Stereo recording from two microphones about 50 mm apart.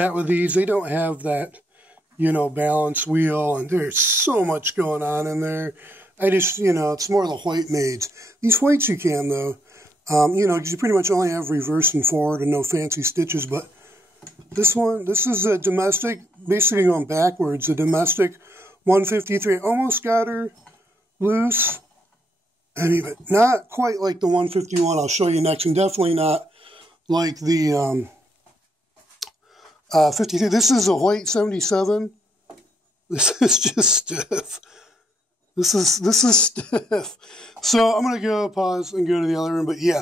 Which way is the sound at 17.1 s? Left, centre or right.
Right.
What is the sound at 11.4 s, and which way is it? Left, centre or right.
Speech, right.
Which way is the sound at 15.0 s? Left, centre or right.
Right.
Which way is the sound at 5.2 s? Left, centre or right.
Right.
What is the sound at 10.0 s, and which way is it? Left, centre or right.
Speech, right.